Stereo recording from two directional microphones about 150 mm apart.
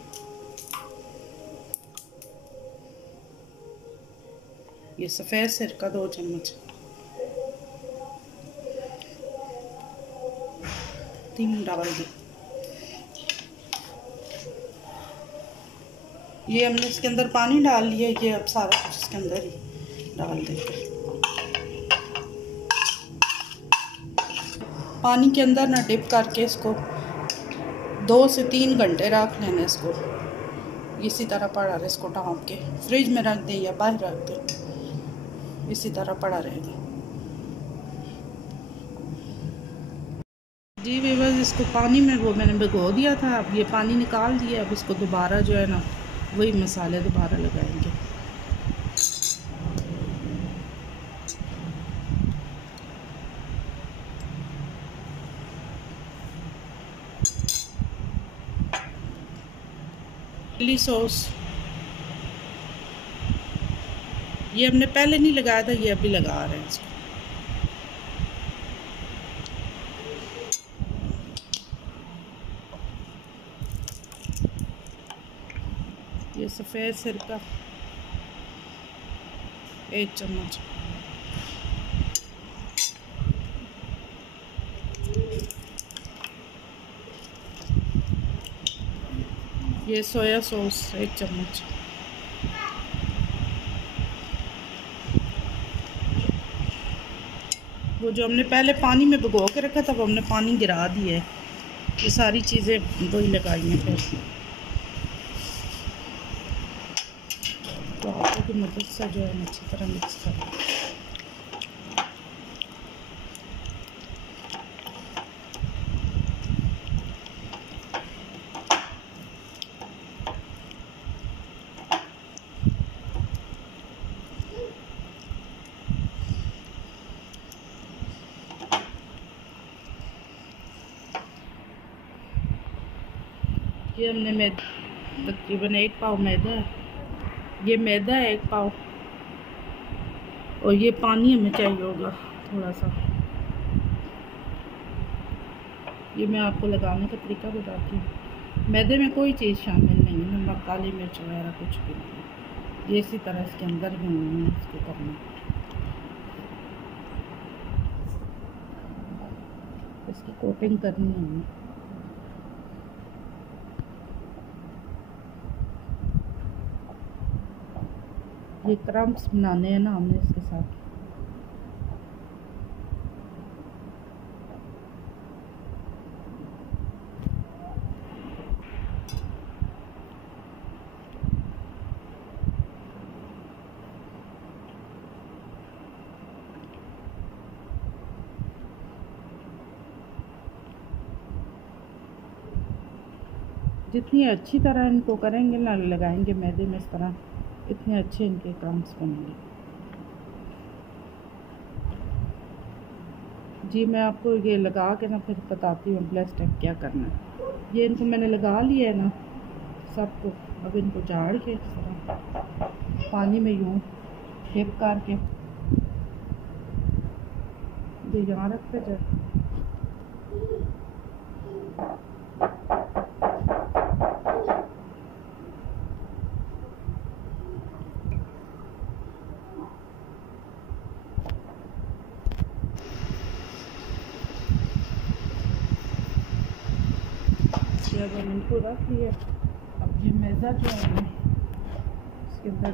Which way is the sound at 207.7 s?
65° right (ahead or behind).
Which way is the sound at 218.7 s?
25° right (ahead or behind).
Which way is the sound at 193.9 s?
65° right (ahead or behind).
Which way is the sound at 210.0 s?
60° right (ahead or behind).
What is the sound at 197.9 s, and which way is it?
Speech, 55° right (ahead or behind).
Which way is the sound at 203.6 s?
70° right (ahead or behind).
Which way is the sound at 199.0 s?
55° right (ahead or behind).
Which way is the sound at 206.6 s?
40° right (ahead or behind).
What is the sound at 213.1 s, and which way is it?
A woman's voice, 70° right (ahead or behind).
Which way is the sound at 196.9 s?
40° right (ahead or behind).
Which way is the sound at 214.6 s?
50° right (ahead or behind).